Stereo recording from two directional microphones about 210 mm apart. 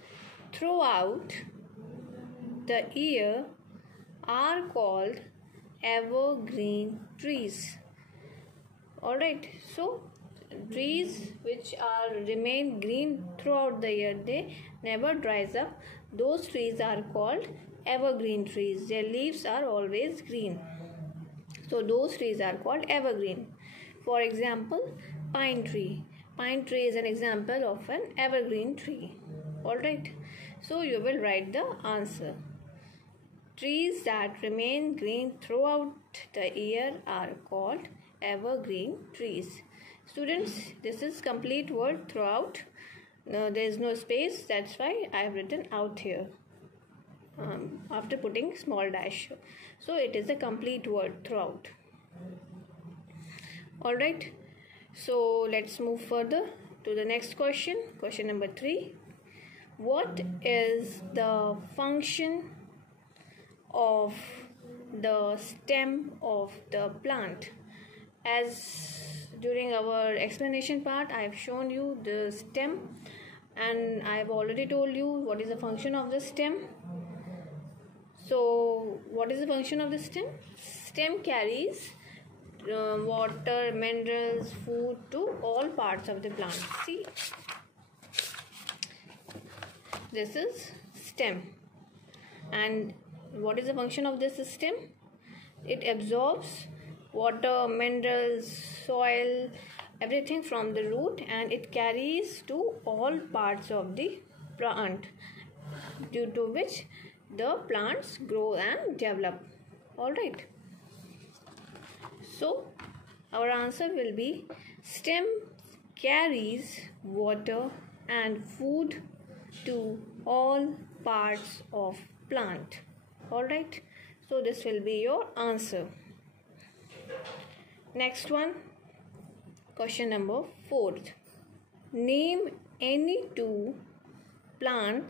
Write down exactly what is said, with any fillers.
throughout the year are called evergreen trees. Alright, so trees which are remain green throughout the year, they never dries up, those trees are called evergreen trees. Their leaves are always green, so those trees are called evergreen. For example, pine tree. Pine tree is an example of an evergreen tree. Alright, so you will write the answer. Trees that remain green throughout the year are called evergreen trees. Students, this is complete word throughout. No, there is no space, that's why I have written out here um, after putting small dash. So it is a complete word throughout. Alright, so let's move further to the next question. Question number three. What is the function of the stem of the plant? As during our explanation part, I have shown you the stem, and I have already told you what is the function of the stem. So what is the function of the stem? Stem carries uh, water, minerals, food to all parts of the plant. See, this is stem, and what is the function of this stem? It absorbs water, minerals, soil, everything from the root, and it carries to all parts of the plant, due to which the plants grow and develop. Alright, so our answer will be stem carries water and food to all parts of plant. Alright, so this will be your answer. Next one, question number four. Name any two plants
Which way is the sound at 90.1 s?
35° left (ahead or behind).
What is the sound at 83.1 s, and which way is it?
Speech, 35° left (ahead or behind).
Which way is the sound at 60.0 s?
40° left (ahead or behind).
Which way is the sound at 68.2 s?
30° left (ahead or behind).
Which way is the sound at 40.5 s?
35° left (ahead or behind).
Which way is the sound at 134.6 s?
40° left (ahead or behind).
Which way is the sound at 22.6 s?
35° left (ahead or behind).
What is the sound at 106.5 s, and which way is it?
Speech, 30° left (ahead or behind).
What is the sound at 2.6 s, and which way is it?
A woman's voice, 40° left (ahead or behind).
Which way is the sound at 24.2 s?
35° left (ahead or behind).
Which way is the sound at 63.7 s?
40° left (ahead or behind).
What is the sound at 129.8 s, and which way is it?
Speech, 40° left (ahead or behind).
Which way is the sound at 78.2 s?
35° left (ahead or behind).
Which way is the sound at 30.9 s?
40° left (ahead or behind).